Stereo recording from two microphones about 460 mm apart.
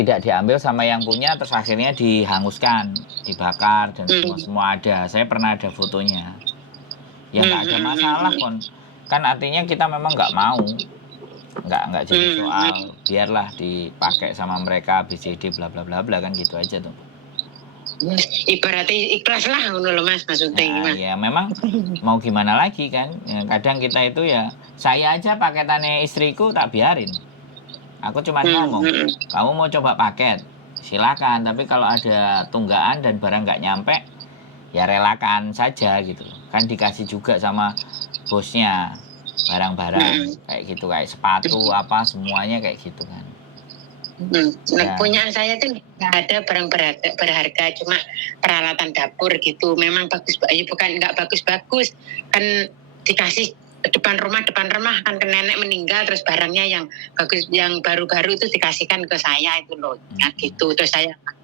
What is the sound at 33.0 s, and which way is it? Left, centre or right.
Speech, left.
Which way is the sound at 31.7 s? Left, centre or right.
Left.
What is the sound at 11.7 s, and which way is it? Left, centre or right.
Speech, left.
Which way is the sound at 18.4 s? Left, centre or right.
Right.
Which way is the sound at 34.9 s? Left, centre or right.
Left.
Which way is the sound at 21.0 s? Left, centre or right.
Left.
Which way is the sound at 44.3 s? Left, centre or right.
Right.